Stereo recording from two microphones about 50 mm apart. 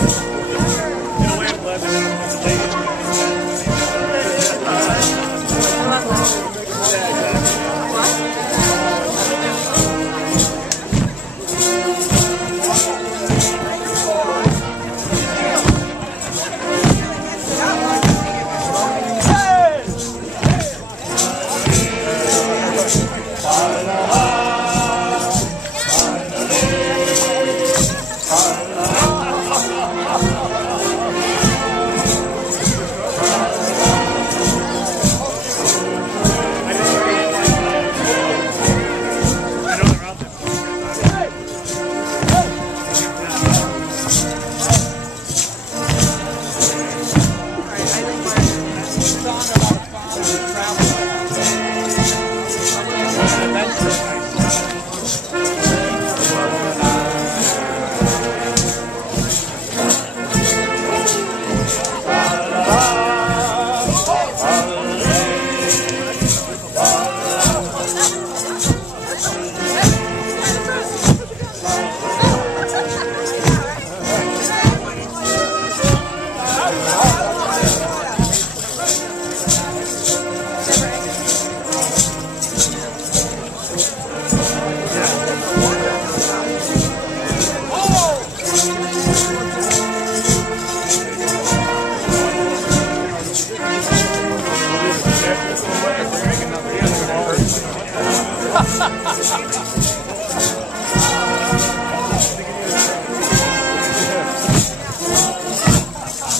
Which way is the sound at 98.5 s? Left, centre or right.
Right.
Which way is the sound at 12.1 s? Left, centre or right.
Left.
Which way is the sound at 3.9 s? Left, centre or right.
Right.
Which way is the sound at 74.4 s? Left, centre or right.
Right.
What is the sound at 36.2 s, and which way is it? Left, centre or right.
Music, right.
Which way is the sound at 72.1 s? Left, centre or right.
Right.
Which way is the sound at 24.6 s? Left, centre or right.
Centre.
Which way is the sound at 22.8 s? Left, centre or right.
Centre.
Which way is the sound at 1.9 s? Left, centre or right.
Right.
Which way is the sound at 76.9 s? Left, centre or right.
Left.